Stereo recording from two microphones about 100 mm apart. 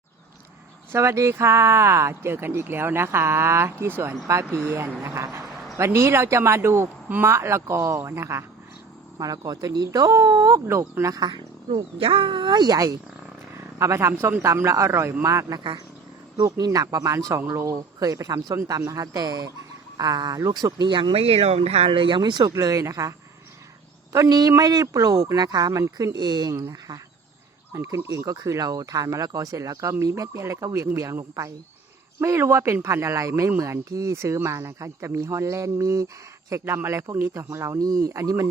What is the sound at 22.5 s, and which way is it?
Speech, 35° right (ahead or behind).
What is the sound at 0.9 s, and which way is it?
Speech, 30° right (ahead or behind).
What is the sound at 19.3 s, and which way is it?
Speech, 40° right (ahead or behind).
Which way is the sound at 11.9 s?
65° right (ahead or behind).